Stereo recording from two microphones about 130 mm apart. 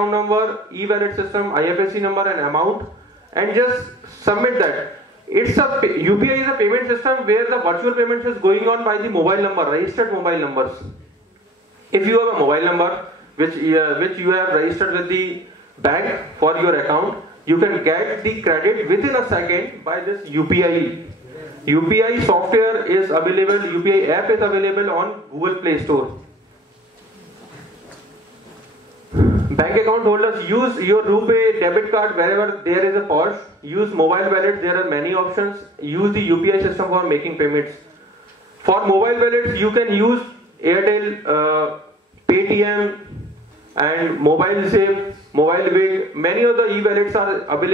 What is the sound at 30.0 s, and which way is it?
A man's voice, 25° right (ahead or behind).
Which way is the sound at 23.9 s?
30° right (ahead or behind).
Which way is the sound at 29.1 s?
30° right (ahead or behind).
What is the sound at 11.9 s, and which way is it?
A man's voice, 30° right (ahead or behind).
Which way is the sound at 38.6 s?
25° right (ahead or behind).